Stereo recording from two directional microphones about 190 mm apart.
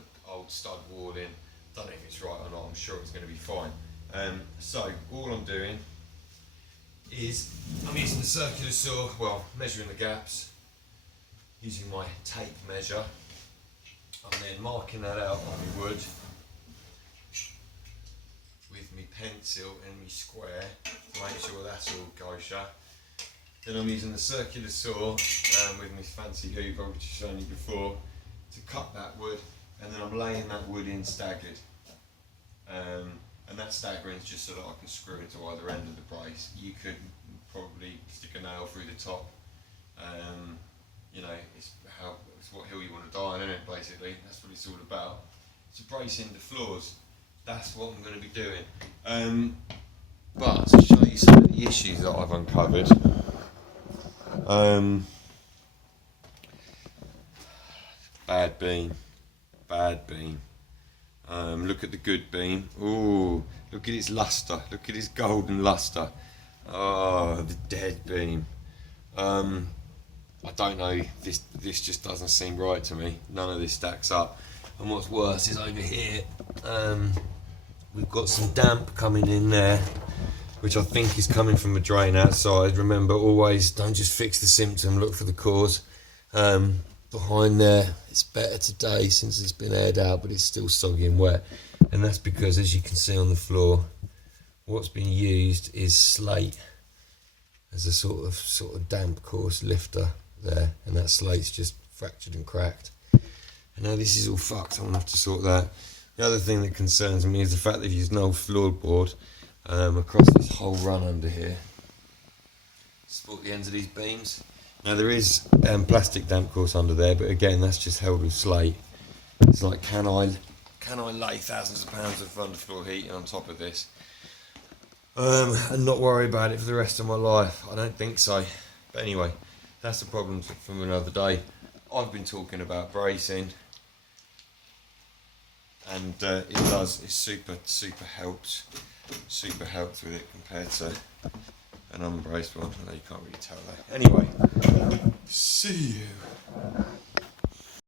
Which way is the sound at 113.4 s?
15° right (ahead or behind).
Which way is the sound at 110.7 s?
15° right (ahead or behind).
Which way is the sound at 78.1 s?
10° right (ahead or behind).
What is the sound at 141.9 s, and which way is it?
Speech, centre (ahead or behind).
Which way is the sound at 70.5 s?
Centre (ahead or behind).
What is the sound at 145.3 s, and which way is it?
Speech, 10° right (ahead or behind).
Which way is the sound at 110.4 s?
35° right (ahead or behind).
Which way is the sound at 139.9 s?
15° right (ahead or behind).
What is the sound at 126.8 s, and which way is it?
Speech, 10° right (ahead or behind).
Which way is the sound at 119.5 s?
20° right (ahead or behind).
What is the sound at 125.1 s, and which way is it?
Speech, 15° right (ahead or behind).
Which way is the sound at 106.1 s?
20° right (ahead or behind).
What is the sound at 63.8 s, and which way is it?
Speech, centre (ahead or behind).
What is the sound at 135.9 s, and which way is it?
Speech, 5° right (ahead or behind).